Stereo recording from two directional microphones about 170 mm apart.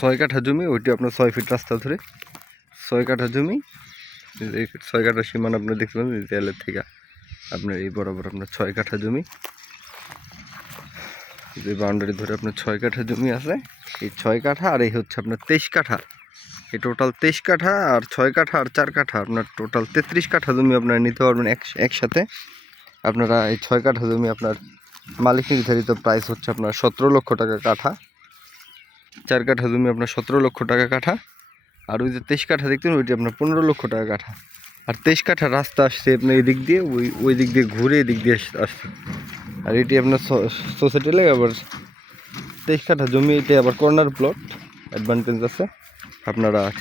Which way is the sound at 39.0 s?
20° right (ahead or behind).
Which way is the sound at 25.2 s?
25° right (ahead or behind).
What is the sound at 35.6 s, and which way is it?
Speech, 25° right (ahead or behind).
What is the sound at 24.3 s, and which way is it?
Speech, 15° right (ahead or behind).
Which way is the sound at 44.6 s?
5° right (ahead or behind).